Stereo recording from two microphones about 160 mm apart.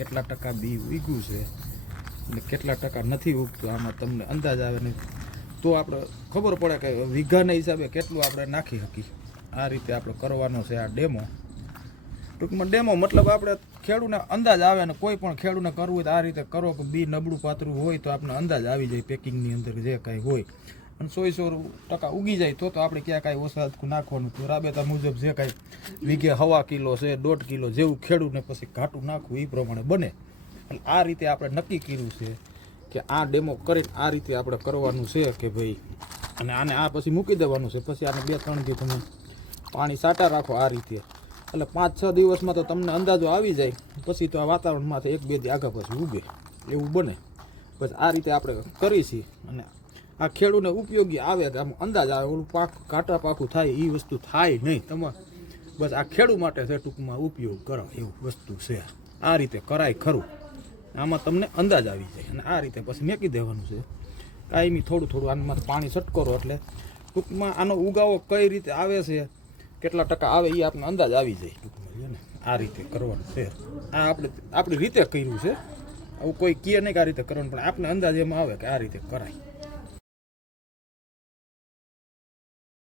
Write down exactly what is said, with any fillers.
કેટલા ટકા બી ઉગ્યું છે અને કેટલા ટકા નથી ઉગતું આમાં તમને અંદાજ આવે નહીં તો આપણે ખબર પડે કે વીઘાના હિસાબે કેટલું આપણે નાખી શકીએ. આ રીતે આપણે કરવાનો છે આ ડેમો. ટૂંકમાં ડેમો મતલબ આપણે ખેડૂતને અંદાજ આવે ને કોઈ પણ ખેડૂતને કરવું હોય તો આ રીતે કરો કે બી નબળું પાતળું હોય તો આપણે અંદાજ આવી જાય પેકિંગની અંદર જે કાંઈ હોય અને સો સો ટકા ઉગી જાય તો તો આપણે ક્યાં કાંઈ ઓછા નાખવાનું તો રાબેતા મુજબ જે કાંઈ વીઘે હવા કિલો છે દોઢ કિલો જેવું ખેડૂતને પછી ઘાટું નાખવું એ પ્રમાણે બને. એટલે આ રીતે આપણે નક્કી કર્યું છે કે આ ડેમો કરીને આ રીતે આપણે કરવાનું છે કે ભાઈ અને આને આ પછી મૂકી દેવાનું છે. પછી આને બે ત્રણ દી તમે પાણી સાટા રાખો આ રીતે એટલે પાંચ છ દિવસમાં તો તમને અંદાજો આવી જાય. પછી તો આ વાતાવરણમાંથી એક બે દી આગળ પછી ઉગે એવું બને. બસ આ રીતે આપણે કરી છીએ અને આ ખેડૂતને ઉપયોગી આવે કે આમ અંદાજ આવે ઓલું પાક કાંટા પાકું થાય એ વસ્તુ થાય નહીં તમારે. બસ આ ખેડૂત માટે છે ટૂંકમાં ઉપયોગ કરો એવું વસ્તુ છે. આ રીતે કરાય ખરું આમાં તમને અંદાજ આવી જાય અને આ રીતે પછી મેકી દેવાનું છે કાયમી થોડું થોડું આમાં પાણી છટકરો એટલે ટૂંકમાં આનો ઉગાવો કઈ રીતે આવે છે કેટલા ટકા આવે એ આપણને અંદાજ આવી જાય ટૂંકમાં ને આ રીતે કરવાનું છે. આ આપણે આપણી રીતે કર્યું છે આવું કોઈ કહે નહીં કે આ રીતે કરવાનું પણ આપણે અંદાજ એમાં આવે કે આ રીતે કરાય.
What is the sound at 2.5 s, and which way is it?
Speech, 60° left (ahead or behind).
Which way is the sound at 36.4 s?
50° left (ahead or behind).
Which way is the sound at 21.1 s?
80° left.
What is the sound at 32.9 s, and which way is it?
Speech, 35° left (ahead or behind).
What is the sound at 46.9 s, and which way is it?
A man's voice, 35° left (ahead or behind).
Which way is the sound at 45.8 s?
15° left (ahead or behind).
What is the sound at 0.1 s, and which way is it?
Speech, 60° left (ahead or behind).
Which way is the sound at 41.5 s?
35° left (ahead or behind).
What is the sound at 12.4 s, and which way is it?
Speech, 65° left (ahead or behind).